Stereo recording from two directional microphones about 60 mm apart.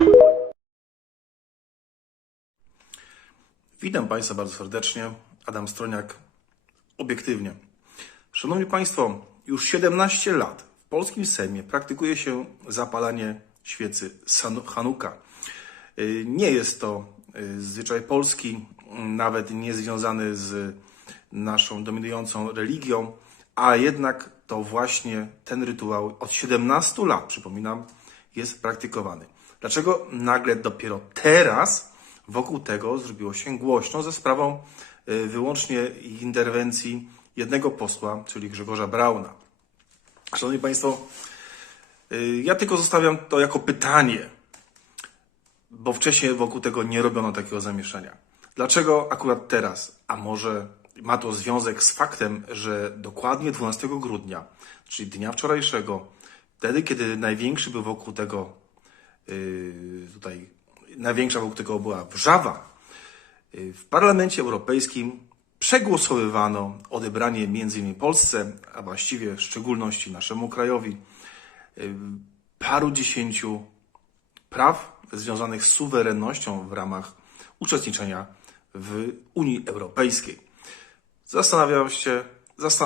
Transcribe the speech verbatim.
Witam Państwa bardzo serdecznie. Adam Stroniak, obiektywnie. Szanowni Państwo, już siedemnaście lat w polskim Sejmie praktykuje się zapalanie świecy Chanukka. Nie jest to zwyczaj polski, nawet nie związany z naszą dominującą religią, a jednak to właśnie ten rytuał od siedemnastu lat, przypominam, jest praktykowany. Dlaczego nagle dopiero teraz wokół tego zrobiło się głośno ze sprawą wyłącznie interwencji jednego posła, czyli Grzegorza Brauna? Szanowni Państwo, ja tylko zostawiam to jako pytanie, bo wcześniej wokół tego nie robiono takiego zamieszania. Dlaczego akurat teraz? A może ma to związek z faktem, że dokładnie dwunastego grudnia, czyli dnia wczorajszego, wtedy, kiedy największy był wokół tego, yy, tutaj największa wokół tego była wrzawa, yy, w Parlamencie Europejskim przegłosowywano odebranie między innymi Polsce, a właściwie w szczególności naszemu krajowi, yy, paru dziesięciu praw związanych z suwerennością w ramach uczestniczenia w Unii Europejskiej. Zastanawiam się,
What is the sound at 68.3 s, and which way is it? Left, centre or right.
Speech, right.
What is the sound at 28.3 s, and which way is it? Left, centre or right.
A man's voice, right.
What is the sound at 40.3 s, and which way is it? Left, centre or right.
Speech, right.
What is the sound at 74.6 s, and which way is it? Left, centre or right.
A man's voice, right.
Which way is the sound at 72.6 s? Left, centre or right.
Right.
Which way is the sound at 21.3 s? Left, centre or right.
Right.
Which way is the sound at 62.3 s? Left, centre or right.
Centre.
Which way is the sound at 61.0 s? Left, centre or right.
Right.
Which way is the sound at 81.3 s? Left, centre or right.
Centre.